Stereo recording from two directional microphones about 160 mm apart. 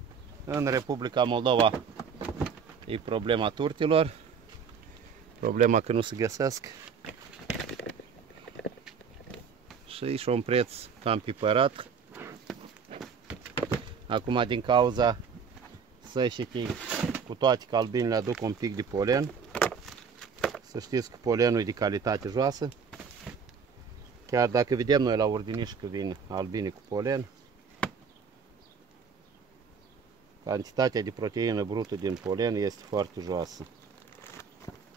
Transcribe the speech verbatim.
În Republica Moldova e problema turtilor, problema că nu se găsesc și e și un preț cam pipărat. Acum, din cauza sășitii, cu toate că albinele aduc un pic de polen, să știți că polenul e de calitate joasă. Chiar dacă vedem noi la Urdiniș că vin albine cu polen, cantitatea de proteină brută din polen este foarte joasă.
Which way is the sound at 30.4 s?
25° right (ahead or behind).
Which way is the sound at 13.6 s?
10° right (ahead or behind).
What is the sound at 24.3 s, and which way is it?
Speech, 20° right (ahead or behind).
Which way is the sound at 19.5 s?
5° left (ahead or behind).